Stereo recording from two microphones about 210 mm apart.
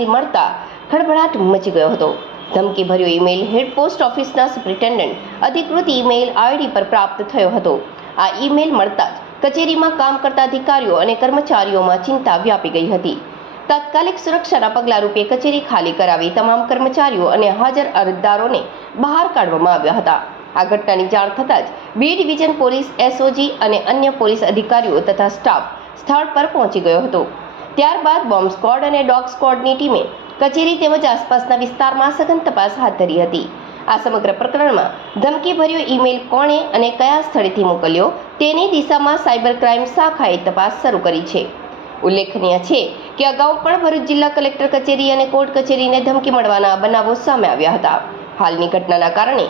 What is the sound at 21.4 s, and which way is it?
A woman's voice, centre (ahead or behind).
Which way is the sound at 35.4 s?
Centre (ahead or behind).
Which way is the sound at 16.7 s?
Centre (ahead or behind).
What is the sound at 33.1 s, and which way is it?
A woman's voice, centre (ahead or behind).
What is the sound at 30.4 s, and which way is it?
A woman's voice, centre (ahead or behind).